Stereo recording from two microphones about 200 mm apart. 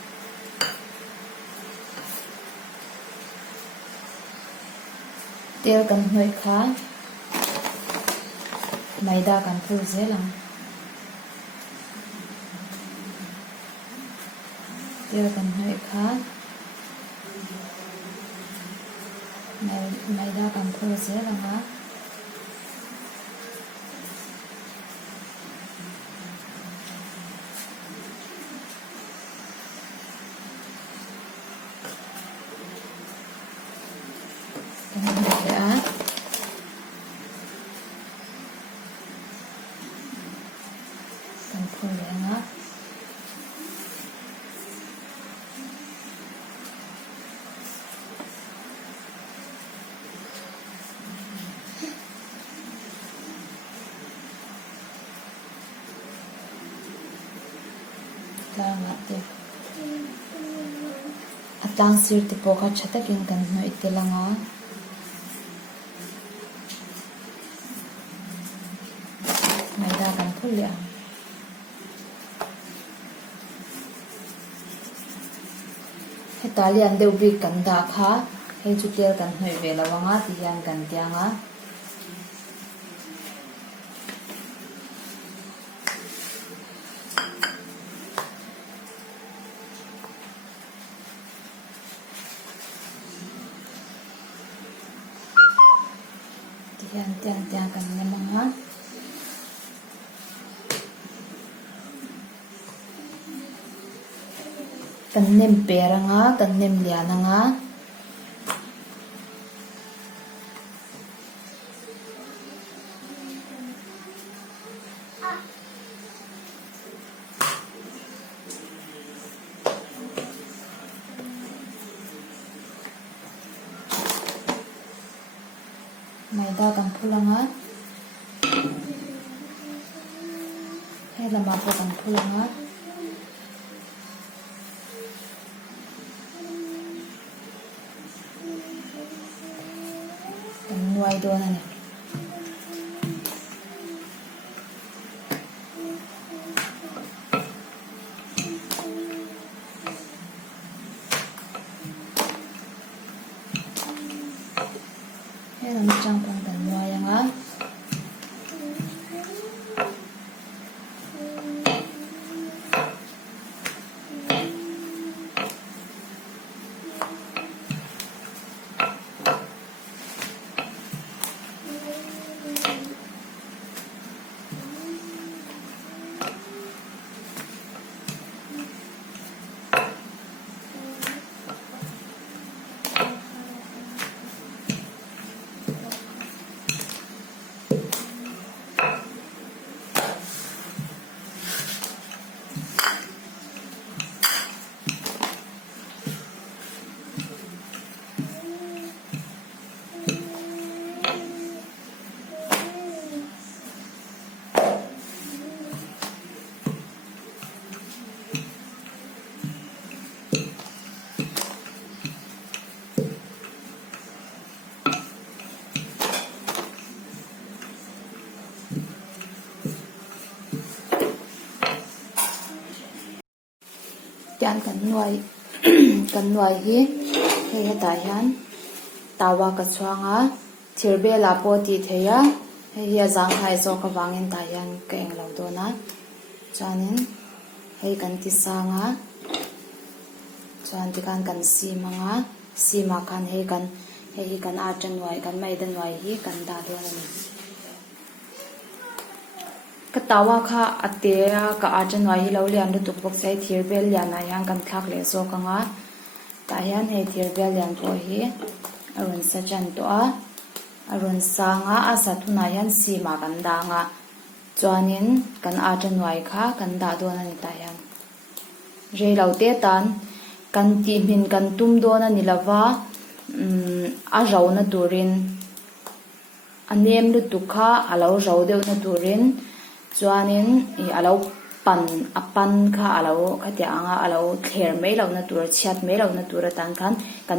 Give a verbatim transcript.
Tel kan hoi kha maida kan phul zelang tel kan hoi kha maida kan phul zelang a atlang sir te po kha chatakin kan no itelanga maida kan phulya hetali an deu bi kan da kha he chu tel kan hoi ve lawanga tian kan tianga tiang tiang tiang kan memang ha kan nem peranga kan nem liananga maida kan phulanga he lama po kan phulanga kan nuai do na ne Macam pangkat wayang ah, Kian kan nuai kan nuai hi he ta hian tawa ka chuanga thirbe la po ti theya he hi jang hai zo ka wangin ta hian ka eng lo do na chanin he kan ti sanga chan ti kan kan si manga si ma kan he kan he hi kan a chan nuai kan mai dan nuai hi kan da do na ni ka tawa kha atea ka ajan wai lo lian du tuk bok sai thirbel lian na yang kan thak le so kanga ta hian he thirbel lian to hi arun sa chan to a arun sanga asa thuna hian si ma kan da nga chuanin kan ajan wai kha kan da do na ni ta hian re lo te tan kan ti min kan tum do na ni lawa um a rau na turin anem lu tukha alo rau deu na turin chuanin i alo pan apan kha alo khatia anga alo thler mai lo na tur chiat mai lo na tur tan khan kan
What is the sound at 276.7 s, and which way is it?
Speech, 10° left (ahead or behind).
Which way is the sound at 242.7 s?
10° left (ahead or behind).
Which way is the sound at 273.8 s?
5° left (ahead or behind).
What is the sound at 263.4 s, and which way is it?
Speech, 10° left (ahead or behind).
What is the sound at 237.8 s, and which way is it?
A woman's voice, 10° left (ahead or behind).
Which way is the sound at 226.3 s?
15° left (ahead or behind).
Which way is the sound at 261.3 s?
10° left (ahead or behind).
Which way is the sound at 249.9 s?
5° left (ahead or behind).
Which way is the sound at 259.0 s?
10° left (ahead or behind).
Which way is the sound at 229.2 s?
10° left (ahead or behind).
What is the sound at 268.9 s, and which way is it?
A woman's voice, 5° left (ahead or behind).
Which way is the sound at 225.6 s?
10° left (ahead or behind).